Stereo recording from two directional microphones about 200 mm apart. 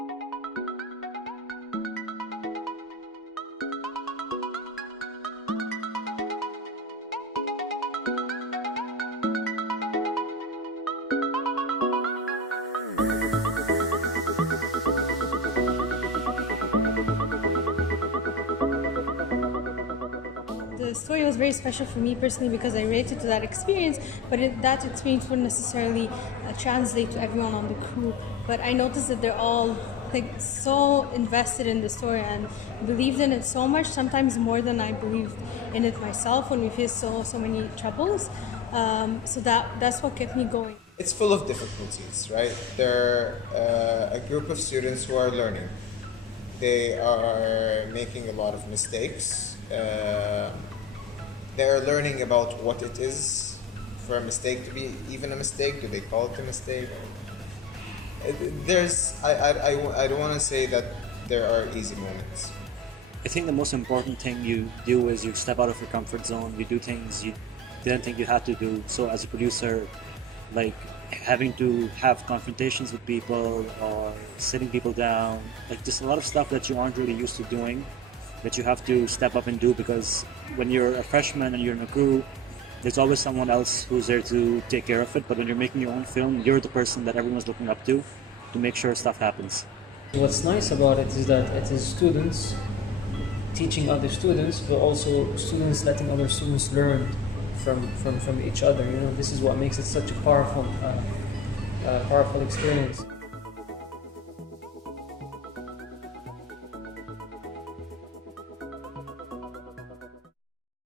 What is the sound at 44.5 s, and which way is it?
Mantra, 35° left (ahead or behind).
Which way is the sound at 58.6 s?
35° left (ahead or behind).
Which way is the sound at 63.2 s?
45° right (ahead or behind).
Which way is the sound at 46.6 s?
35° left (ahead or behind).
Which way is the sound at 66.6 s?
45° right (ahead or behind).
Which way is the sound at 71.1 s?
45° right (ahead or behind).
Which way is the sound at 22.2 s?
35° left (ahead or behind).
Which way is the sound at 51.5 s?
35° left (ahead or behind).